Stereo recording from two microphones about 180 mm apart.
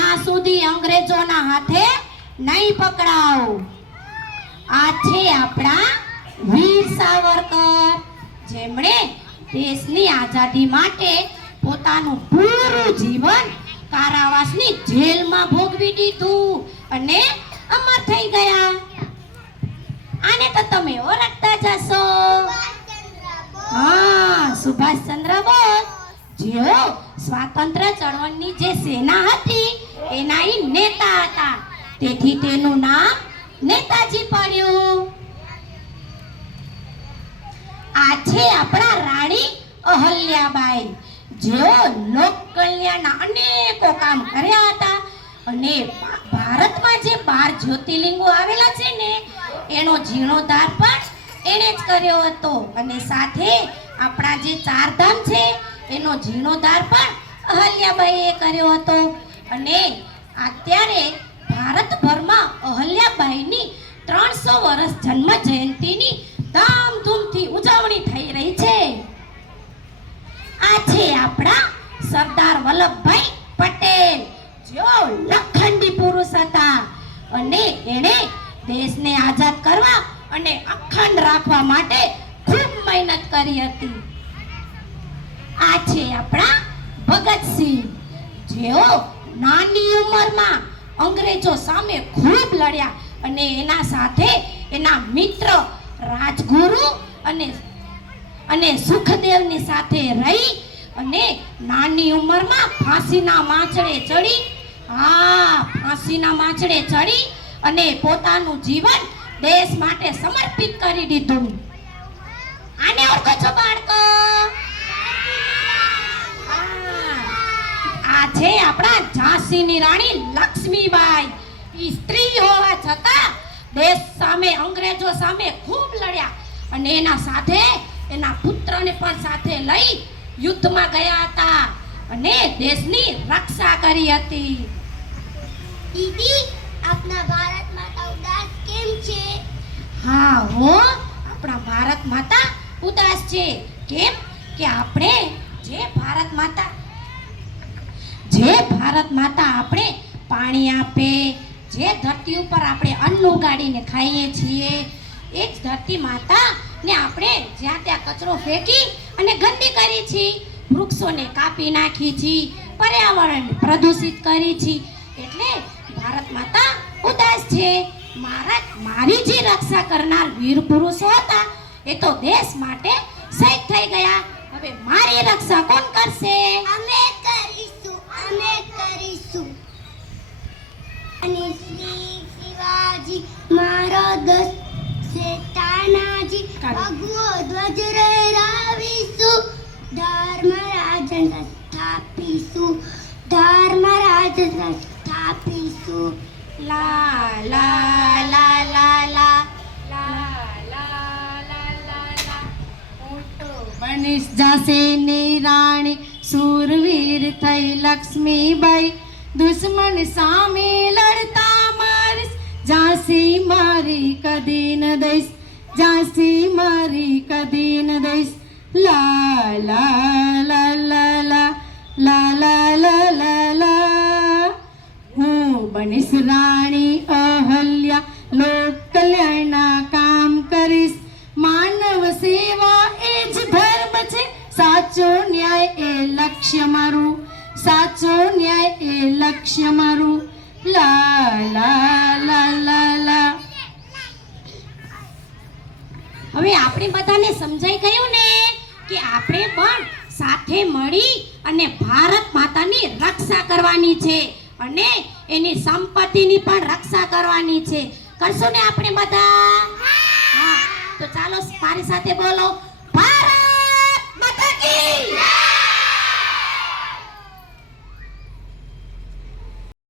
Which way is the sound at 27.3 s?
50° right (ahead or behind).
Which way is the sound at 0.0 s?
75° right (ahead or behind).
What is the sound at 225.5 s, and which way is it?
Female singing, 55° right (ahead or behind).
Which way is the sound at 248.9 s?
65° right (ahead or behind).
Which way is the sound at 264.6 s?
65° right (ahead or behind).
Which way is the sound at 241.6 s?
45° right (ahead or behind).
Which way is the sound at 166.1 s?
65° right (ahead or behind).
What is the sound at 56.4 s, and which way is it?
A woman's voice, 70° right (ahead or behind).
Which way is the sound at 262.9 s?
70° right (ahead or behind).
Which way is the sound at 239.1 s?
45° right (ahead or behind).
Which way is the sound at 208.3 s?
35° right (ahead or behind).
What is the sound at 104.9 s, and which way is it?
A woman's voice, 70° right (ahead or behind).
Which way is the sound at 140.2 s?
70° right (ahead or behind).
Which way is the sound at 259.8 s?
30° right (ahead or behind).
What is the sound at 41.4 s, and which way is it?
Speech, 70° right (ahead or behind).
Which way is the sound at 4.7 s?
75° right (ahead or behind).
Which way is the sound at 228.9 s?
65° right (ahead or behind).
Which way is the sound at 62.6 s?
35° right (ahead or behind).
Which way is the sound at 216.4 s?
65° right (ahead or behind).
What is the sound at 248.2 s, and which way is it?
Child singing, 70° right (ahead or behind).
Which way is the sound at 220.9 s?
70° right (ahead or behind).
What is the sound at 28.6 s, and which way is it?
A child's voice, 75° right (ahead or behind).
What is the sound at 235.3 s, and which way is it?
Child singing, 80° right.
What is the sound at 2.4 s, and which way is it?
A child's voice, 75° right (ahead or behind).